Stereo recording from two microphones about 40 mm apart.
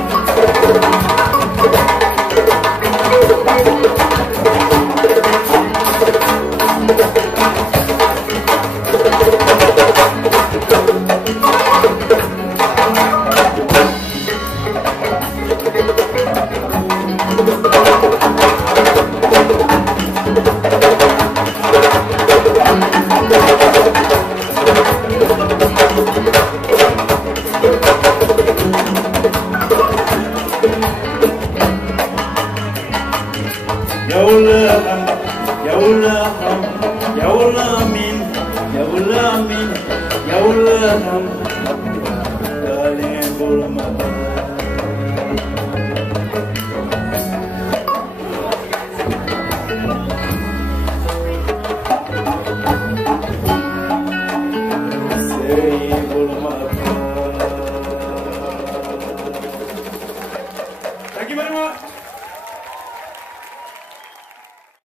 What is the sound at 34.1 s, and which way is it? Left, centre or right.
Music, left.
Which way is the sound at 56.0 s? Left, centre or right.
Left.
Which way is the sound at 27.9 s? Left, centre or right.
Centre.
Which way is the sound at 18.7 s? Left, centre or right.
Centre.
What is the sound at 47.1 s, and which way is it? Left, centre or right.
Music, left.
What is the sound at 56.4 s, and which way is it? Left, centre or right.
Music, left.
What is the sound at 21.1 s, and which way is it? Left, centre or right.
Music, centre.